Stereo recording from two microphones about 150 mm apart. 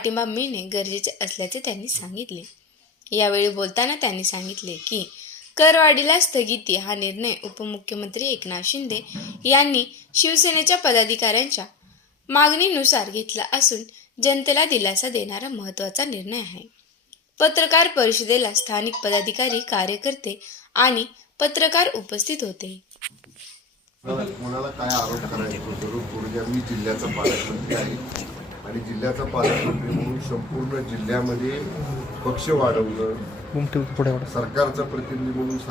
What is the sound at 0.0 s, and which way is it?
A woman's voice, 15° left (ahead or behind).